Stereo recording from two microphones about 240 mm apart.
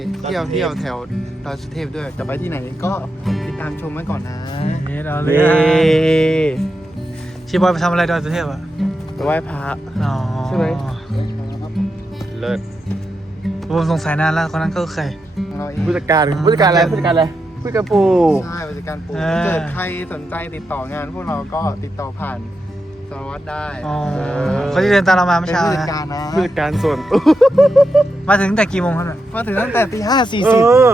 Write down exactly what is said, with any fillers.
เที่ยวเที่ยวแถวดอยสุเทพด้วยจะไปที่ไหนก็ติดตามชมไว้ก่อนนะนี่เราเลยชีบอยไปทำอะไรดอยสุเทพอะไปไหว้พระอ๋อใช่ไหมเลิศผมสงสัยนานแล้วคนนั้นก็คือใครผู้จัดการผู้จัดการอะไรผู้จัดการอะไรผู้จัดการปูใช่ผู้จัดการปูถ้าเกิดใครสนใจติดต่องานพวกเราก็ติดต่อผ่านสารวัตรได้เขาที่เดินตามเรามาไม่ใช่ผู้จัดการนะผู้จัดการส่วนมาถึงแต่กี่โมงครับมาถึงตั้งแต่ตีห้าสี่สิบ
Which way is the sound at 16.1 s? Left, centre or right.
Centre.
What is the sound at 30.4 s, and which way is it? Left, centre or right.
Speech, centre.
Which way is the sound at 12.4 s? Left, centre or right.
Centre.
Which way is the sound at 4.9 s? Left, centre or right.
Centre.